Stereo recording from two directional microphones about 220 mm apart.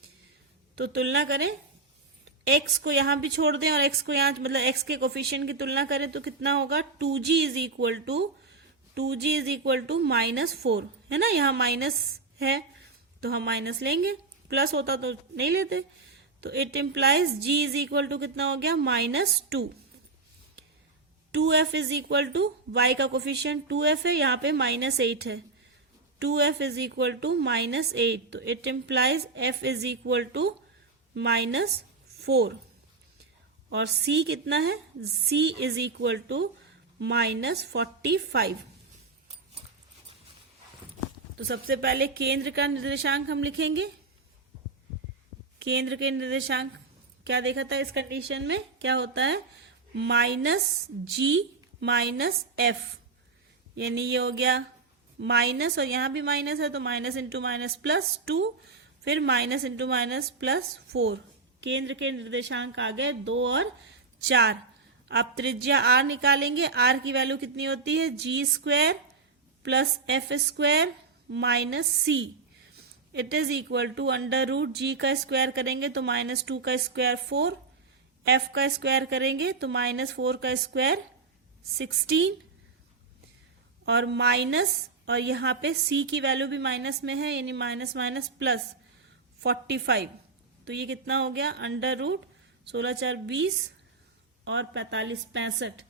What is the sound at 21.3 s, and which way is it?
A woman's voice, 50° right (ahead or behind).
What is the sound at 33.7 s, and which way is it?
A woman's voice, 50° right (ahead or behind).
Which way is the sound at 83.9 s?
50° right (ahead or behind).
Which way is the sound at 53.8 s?
50° right (ahead or behind).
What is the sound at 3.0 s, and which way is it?
A woman's voice, 45° right (ahead or behind).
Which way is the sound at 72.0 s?
50° right (ahead or behind).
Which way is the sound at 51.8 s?
45° right (ahead or behind).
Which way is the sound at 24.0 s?
50° right (ahead or behind).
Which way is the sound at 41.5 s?
45° right (ahead or behind).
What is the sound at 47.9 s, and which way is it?
A woman's voice, 55° right (ahead or behind).